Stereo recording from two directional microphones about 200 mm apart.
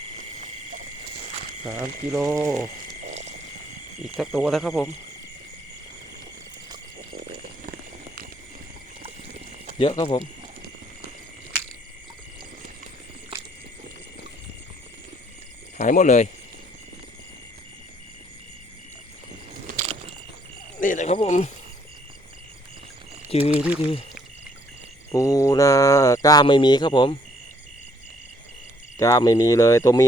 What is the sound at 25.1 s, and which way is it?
Speech, 15° left (ahead or behind).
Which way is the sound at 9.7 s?
30° left (ahead or behind).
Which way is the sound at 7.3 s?
45° right (ahead or behind).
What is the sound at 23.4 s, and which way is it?
Speech, 5° right (ahead or behind).